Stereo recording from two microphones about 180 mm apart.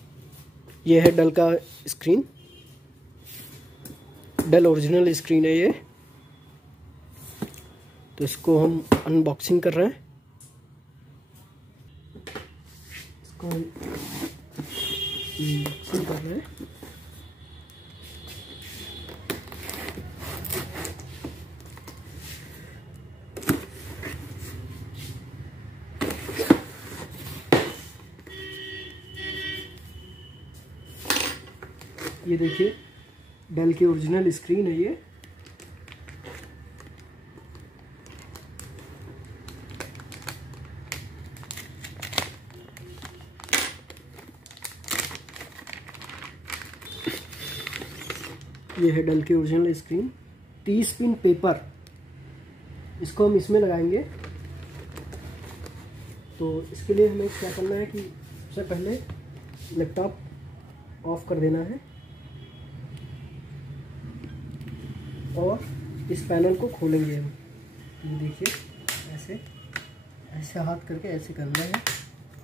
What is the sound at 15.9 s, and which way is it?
Speech, 5° right (ahead or behind).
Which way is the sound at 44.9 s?
Centre (ahead or behind).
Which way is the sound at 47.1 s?
5° left (ahead or behind).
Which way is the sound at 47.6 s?
Centre (ahead or behind).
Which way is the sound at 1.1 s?
5° right (ahead or behind).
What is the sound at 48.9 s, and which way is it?
Speech, 35° left (ahead or behind).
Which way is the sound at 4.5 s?
5° right (ahead or behind).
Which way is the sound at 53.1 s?
20° left (ahead or behind).